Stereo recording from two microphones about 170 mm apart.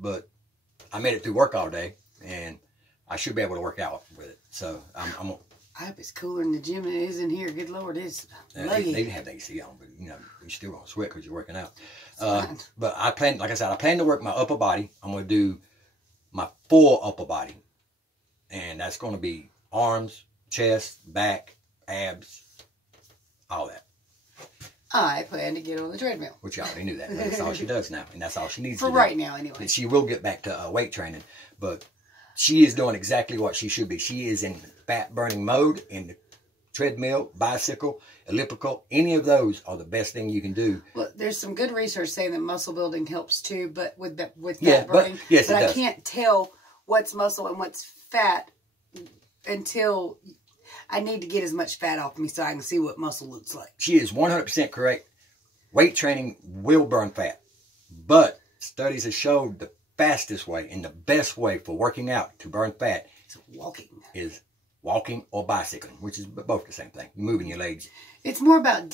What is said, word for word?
but I made it through work all day, and I should be able to work out with it. So I'm. I'm I hope it's cooler in the gym than it is in here. Good Lord, it's uh, they, they didn't have the A C on, but you know you're still gonna sweat because you're working out. Uh, but I plan, like I said, I plan to work my upper body. I'm gonna do my full upper body, and that's gonna be arms, chest, back, abs, all that. I plan to get on the treadmill. Which you already knew that. That's all she does now, and that's all she needs for to do. For right now, anyway. And she will get back to uh, weight training, but she is doing exactly what she should be. She is in fat burning mode, in the treadmill, bicycle, elliptical. Any of those are the best thing you can do. Well, there's some good research saying that muscle building helps too, but with that, with fat yeah, burning. But, yes, but it I does. can't tell what's muscle and what's fat until I need to get as much fat off me so I can see what muscle looks like. She is one hundred percent correct. Weight training will burn fat, but studies have showed the fastest way and the best way for working out to burn fat is walking. Is walking or bicycling, which is both the same thing. You're moving your legs. It's more about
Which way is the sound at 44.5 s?
10° right (ahead or behind).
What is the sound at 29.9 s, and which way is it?
Speech, 15° right (ahead or behind).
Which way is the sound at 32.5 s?
5° right (ahead or behind).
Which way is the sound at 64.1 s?
10° right (ahead or behind).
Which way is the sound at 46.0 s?
15° left (ahead or behind).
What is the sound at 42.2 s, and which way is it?
Speech, 15° left (ahead or behind).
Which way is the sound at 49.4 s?
15° left (ahead or behind).